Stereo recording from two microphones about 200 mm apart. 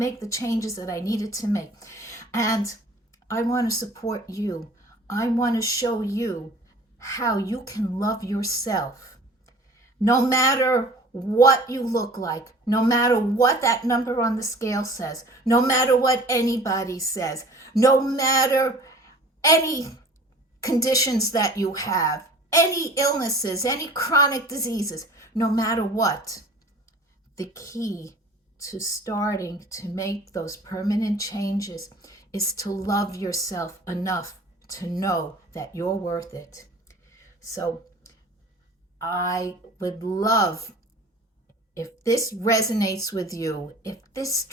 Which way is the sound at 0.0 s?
15° left (ahead or behind).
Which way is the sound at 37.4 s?
15° left (ahead or behind).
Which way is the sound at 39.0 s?
15° left (ahead or behind).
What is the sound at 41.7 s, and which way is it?
A woman's voice, 15° left (ahead or behind).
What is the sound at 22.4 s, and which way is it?
A woman's voice, 15° left (ahead or behind).